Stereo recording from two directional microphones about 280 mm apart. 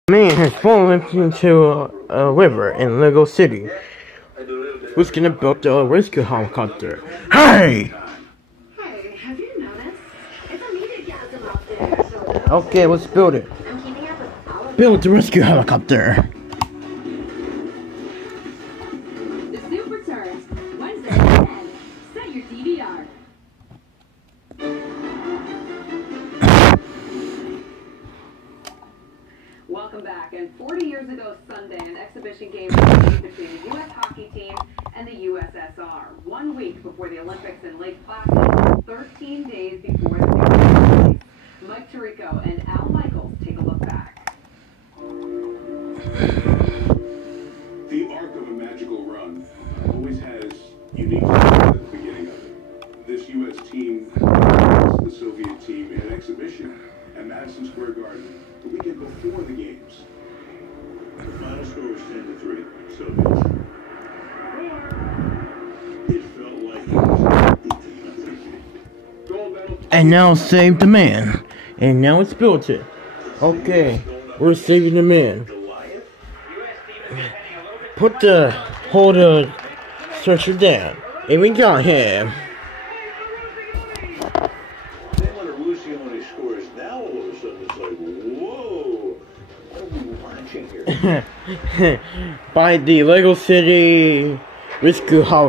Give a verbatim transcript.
A man has fallen into a, a river in Lego City. Who's gonna build a rescue helicopter? Hey! Hey, have you noticed? It's a media gasm up there, so okay, let's build it. I'm keeping up with all of build the rescue helicopter. The Soup returns Wednesday at ten. Set your D V R. Welcome back. And forty years ago Sunday, an exhibition game was played between the U S hockey team and the U S S R. One week before the Olympics in Lake Placid, thirteen days before the Olympics. Mike Tirico and Al Michaels take a look back. The arc of a magical run always has unique things at the beginning of it. This U S team against the Soviet team in an exhibition at Madison Square Garden the weekend before the games. The final score was ten to three, Soviets. It felt like it was gold medal. And now save the man. And now it's built it. Okay, we're saving the man. Put the hold the searcher down. And we got him. By the Lego City Rescue House.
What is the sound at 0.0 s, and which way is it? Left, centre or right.
Speech, centre.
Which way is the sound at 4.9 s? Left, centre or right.
Centre.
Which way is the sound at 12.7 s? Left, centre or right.
Centre.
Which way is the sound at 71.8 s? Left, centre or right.
Right.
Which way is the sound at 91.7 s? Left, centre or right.
Centre.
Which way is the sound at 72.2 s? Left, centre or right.
Right.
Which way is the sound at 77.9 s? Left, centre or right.
Right.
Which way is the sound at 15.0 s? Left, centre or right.
Right.